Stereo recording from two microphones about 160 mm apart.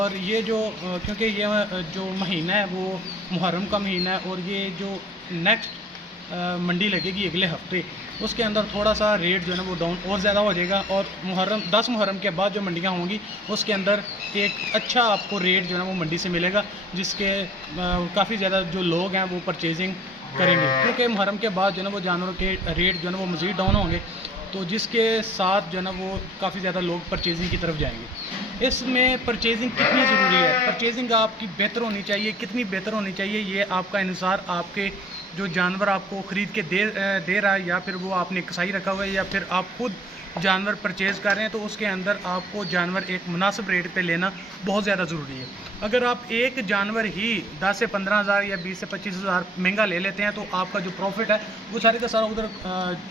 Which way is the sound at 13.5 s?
45° right (ahead or behind).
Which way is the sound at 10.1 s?
50° right (ahead or behind).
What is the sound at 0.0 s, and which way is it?
Speech, 45° right (ahead or behind).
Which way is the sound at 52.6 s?
30° right (ahead or behind).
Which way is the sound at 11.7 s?
45° right (ahead or behind).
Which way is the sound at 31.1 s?
30° right (ahead or behind).